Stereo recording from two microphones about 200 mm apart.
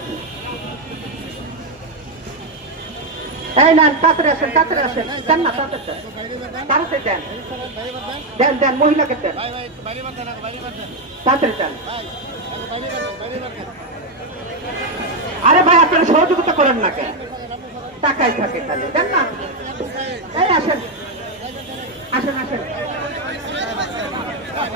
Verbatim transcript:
এই না তাড়াতাড়ি আসেন তাড়াতাড়ি আসেন দেন না তাড়াতাড়ি তাড়াতাড়ি দেন দেন দেন মহিলাকে দেন তাড়াতাড়ি দেন আরে ভাই আপনারা সহযোগিতা করেন না কেন টাকাই থাকে তাহলে দেন না এই আসেন আসেন আসেন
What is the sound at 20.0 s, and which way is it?
Speech, 30° right (ahead or behind).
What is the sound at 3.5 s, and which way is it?
A man's voice, 35° right (ahead or behind).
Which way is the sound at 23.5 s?
65° right (ahead or behind).